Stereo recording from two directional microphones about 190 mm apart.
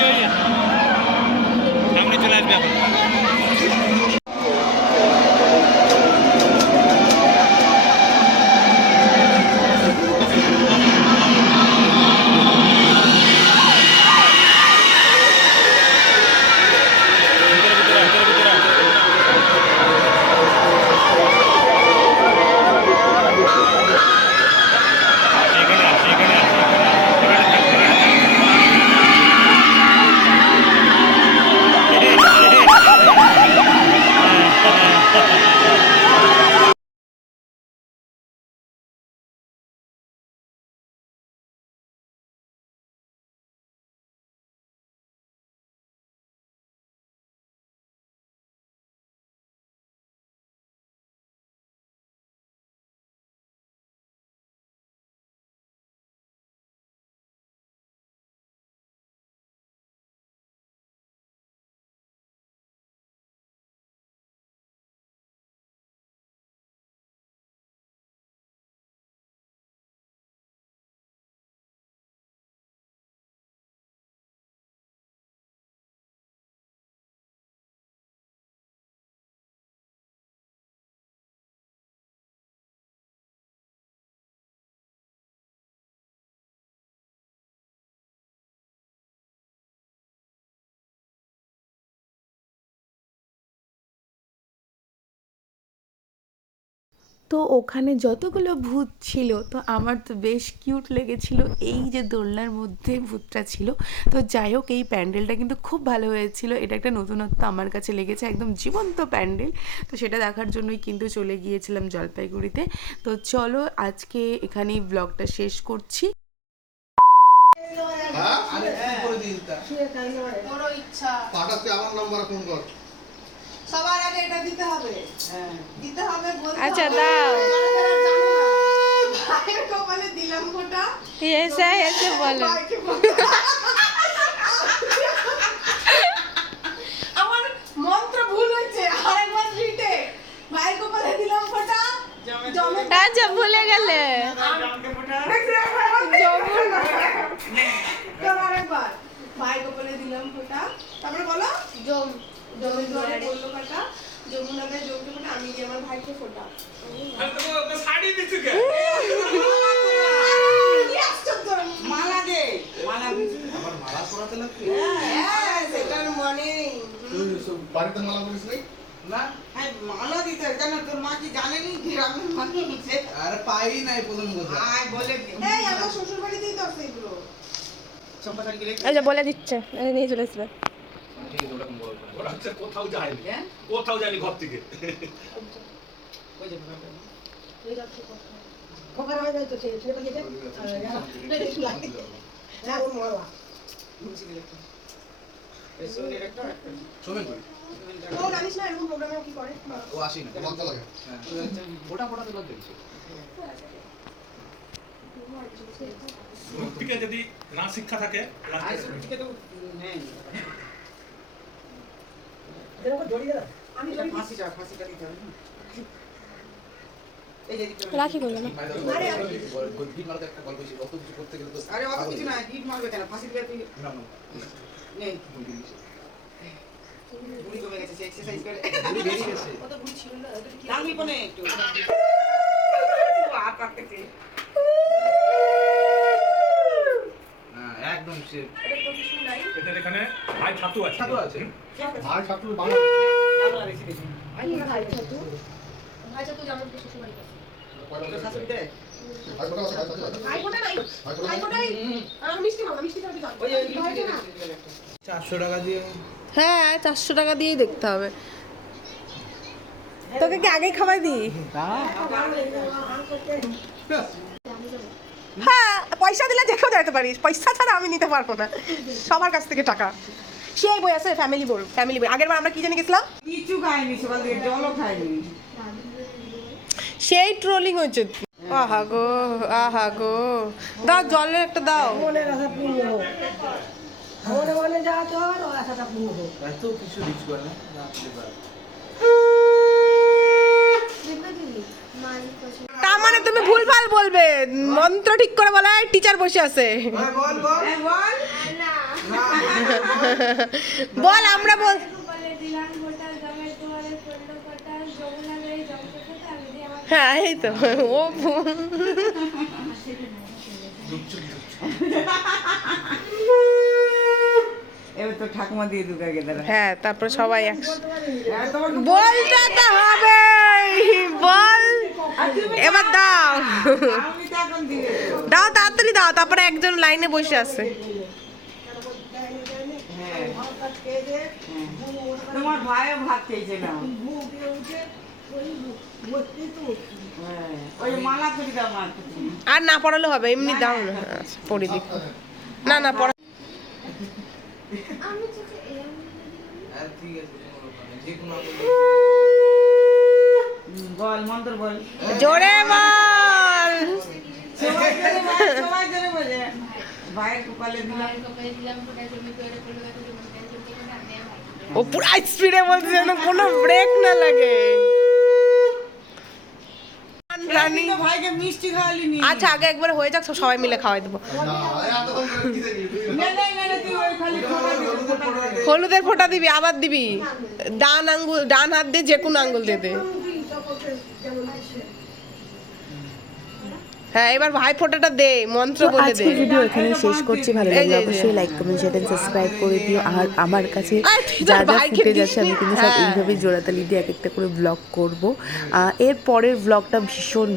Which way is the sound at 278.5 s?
5° left (ahead or behind).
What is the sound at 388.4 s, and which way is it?
Speech, 15° left (ahead or behind).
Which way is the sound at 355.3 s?
10° right (ahead or behind).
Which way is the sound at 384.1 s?
20° right (ahead or behind).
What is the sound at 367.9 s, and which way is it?
A woman's voice, 25° left (ahead or behind).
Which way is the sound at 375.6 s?
20° right (ahead or behind).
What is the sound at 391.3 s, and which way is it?
A woman's voice, 25° right (ahead or behind).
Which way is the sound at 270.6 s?
20° right (ahead or behind).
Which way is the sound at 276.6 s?
10° right (ahead or behind).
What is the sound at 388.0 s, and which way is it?
A woman's voice, 5° right (ahead or behind).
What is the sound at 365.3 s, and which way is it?
Shofar, 15° right (ahead or behind).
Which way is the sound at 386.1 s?
5° right (ahead or behind).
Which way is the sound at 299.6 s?
15° right (ahead or behind).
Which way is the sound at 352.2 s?
10° right (ahead or behind).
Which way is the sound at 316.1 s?
15° right (ahead or behind).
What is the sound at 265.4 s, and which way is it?
Speech, 10° right (ahead or behind).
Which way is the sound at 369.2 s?
10° right (ahead or behind).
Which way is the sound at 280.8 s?
10° left (ahead or behind).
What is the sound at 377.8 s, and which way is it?
A woman's voice, 35° right (ahead or behind).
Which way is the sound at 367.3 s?
Centre (ahead or behind).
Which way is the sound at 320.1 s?
10° right (ahead or behind).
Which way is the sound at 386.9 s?
15° left (ahead or behind).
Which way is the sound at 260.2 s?
15° right (ahead or behind).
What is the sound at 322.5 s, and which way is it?
A woman's voice, 5° right (ahead or behind).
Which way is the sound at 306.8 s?
10° right (ahead or behind).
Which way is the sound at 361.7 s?
5° right (ahead or behind).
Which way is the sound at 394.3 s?
20° left (ahead or behind).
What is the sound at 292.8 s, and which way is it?
A man's voice, 10° right (ahead or behind).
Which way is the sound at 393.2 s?
15° left (ahead or behind).